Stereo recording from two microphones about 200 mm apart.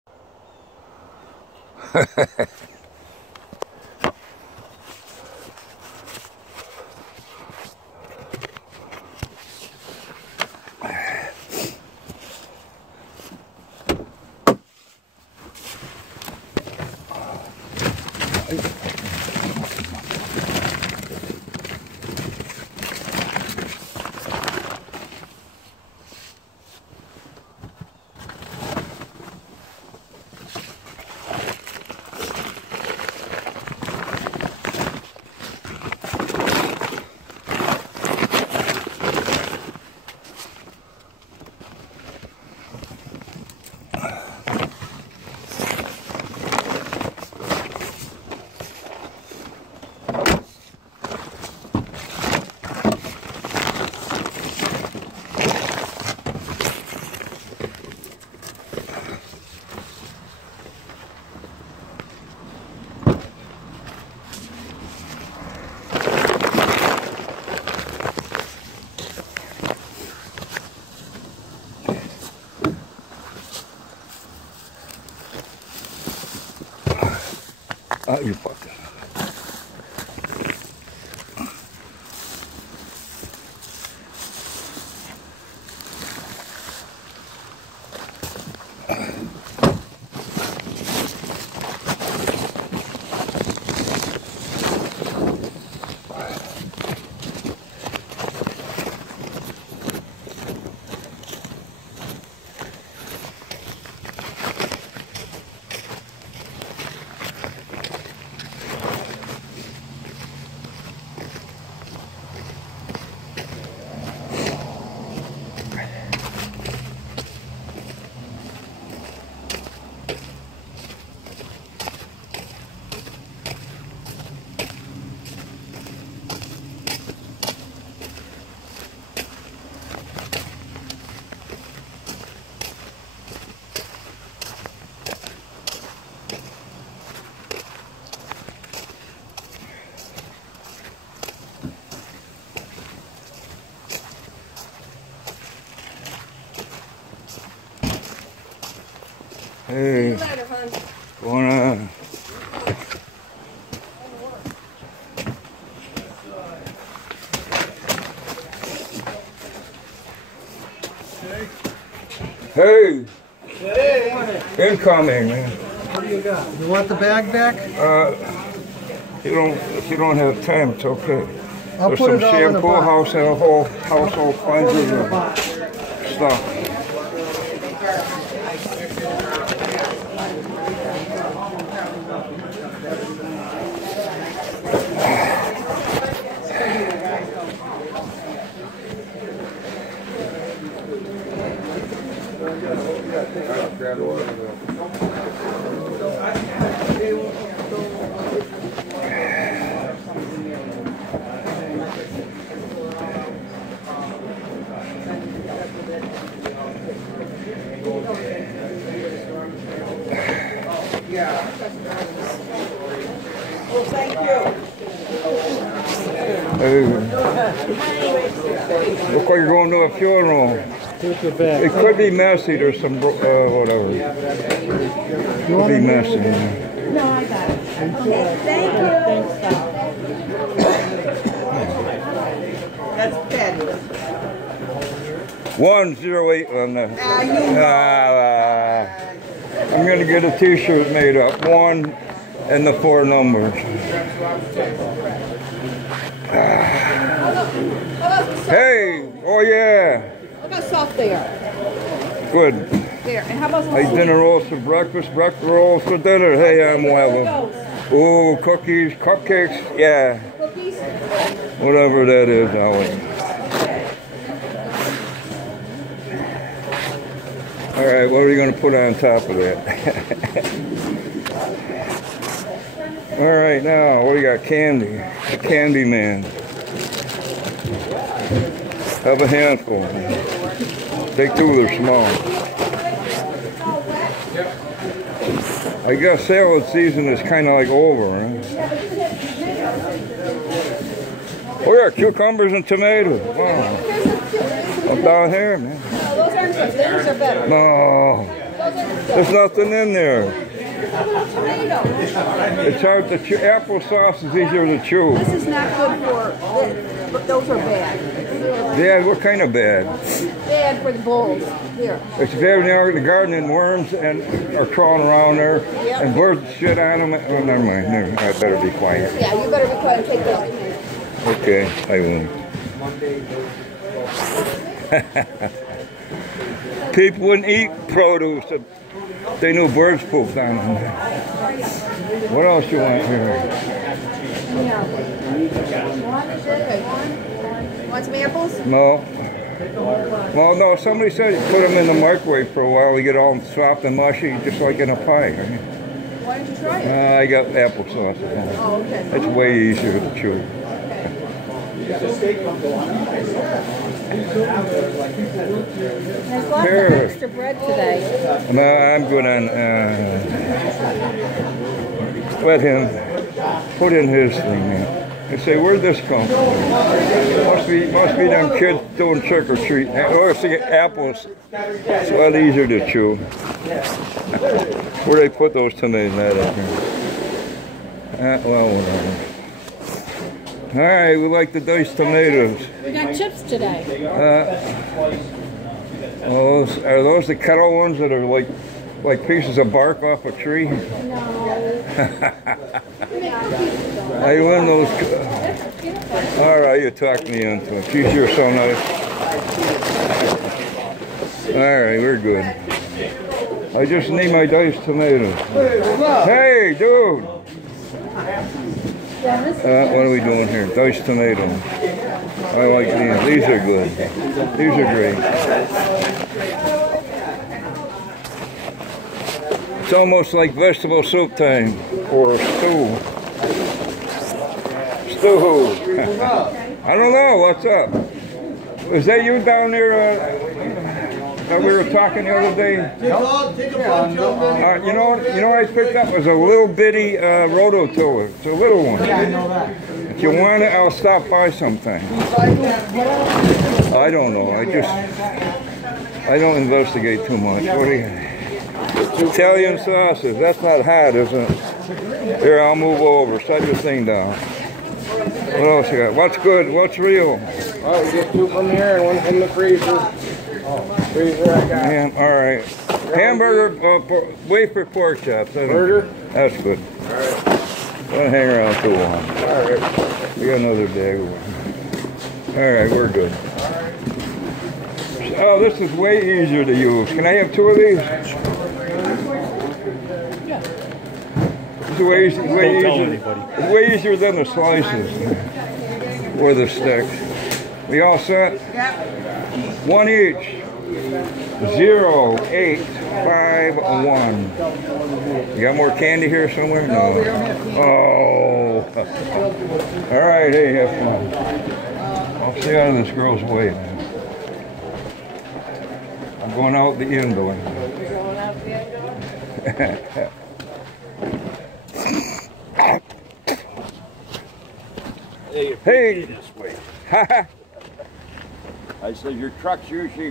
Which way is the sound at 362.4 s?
60° left (ahead or behind).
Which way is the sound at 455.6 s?
50° left (ahead or behind).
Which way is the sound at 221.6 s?
50° left (ahead or behind).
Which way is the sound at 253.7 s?
55° left (ahead or behind).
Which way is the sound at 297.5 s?
55° left (ahead or behind).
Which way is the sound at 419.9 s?
60° left (ahead or behind).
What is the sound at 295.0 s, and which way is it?
A man's voice, 60° left (ahead or behind).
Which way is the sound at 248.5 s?
60° left (ahead or behind).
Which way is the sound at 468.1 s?
50° left (ahead or behind).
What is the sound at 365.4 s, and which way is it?
Speech, 50° left (ahead or behind).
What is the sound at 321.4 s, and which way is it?
A man's voice, 55° left (ahead or behind).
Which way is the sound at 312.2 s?
50° left (ahead or behind).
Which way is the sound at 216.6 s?
55° left (ahead or behind).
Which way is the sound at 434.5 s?
50° left (ahead or behind).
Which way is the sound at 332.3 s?
45° left (ahead or behind).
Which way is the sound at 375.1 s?
55° left (ahead or behind).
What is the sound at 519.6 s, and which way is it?
Speech, 20° left (ahead or behind).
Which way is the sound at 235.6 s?
60° left (ahead or behind).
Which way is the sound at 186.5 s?
55° left (ahead or behind).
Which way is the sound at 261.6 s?
60° left (ahead or behind).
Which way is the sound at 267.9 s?
55° left (ahead or behind).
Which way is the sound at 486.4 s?
55° left (ahead or behind).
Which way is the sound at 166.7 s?
55° left (ahead or behind).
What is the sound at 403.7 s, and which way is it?
Speech, 50° left (ahead or behind).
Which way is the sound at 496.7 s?
55° left (ahead or behind).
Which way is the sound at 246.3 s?
55° left (ahead or behind).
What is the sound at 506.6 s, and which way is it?
Speech, 50° left (ahead or behind).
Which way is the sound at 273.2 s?
50° left (ahead or behind).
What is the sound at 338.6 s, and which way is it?
Speech, 55° left (ahead or behind).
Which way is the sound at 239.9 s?
50° left (ahead or behind).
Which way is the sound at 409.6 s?
55° left (ahead or behind).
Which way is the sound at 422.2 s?
50° left (ahead or behind).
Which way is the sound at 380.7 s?
55° left (ahead or behind).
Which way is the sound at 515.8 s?
55° left (ahead or behind).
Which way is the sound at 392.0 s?
55° left (ahead or behind).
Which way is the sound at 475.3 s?
45° left (ahead or behind).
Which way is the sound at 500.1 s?
50° left (ahead or behind).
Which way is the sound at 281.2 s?
55° left (ahead or behind).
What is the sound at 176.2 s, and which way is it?
Speech, 45° left (ahead or behind).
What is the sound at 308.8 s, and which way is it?
A man's voice, 50° left (ahead or behind).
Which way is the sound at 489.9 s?
50° left (ahead or behind).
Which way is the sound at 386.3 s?
55° left (ahead or behind).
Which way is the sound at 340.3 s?
55° left (ahead or behind).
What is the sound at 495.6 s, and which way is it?
Speech, 55° left (ahead or behind).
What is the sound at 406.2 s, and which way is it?
Speech, 50° left (ahead or behind).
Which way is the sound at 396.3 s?
55° left (ahead or behind).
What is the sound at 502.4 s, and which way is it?
Speech, 50° left (ahead or behind).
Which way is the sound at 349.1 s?
50° left (ahead or behind).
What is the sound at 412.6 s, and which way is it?
Speech, 55° left (ahead or behind).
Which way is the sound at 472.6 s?
50° left (ahead or behind).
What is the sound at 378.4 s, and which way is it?
Speech, 60° left (ahead or behind).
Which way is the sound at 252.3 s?
55° left (ahead or behind).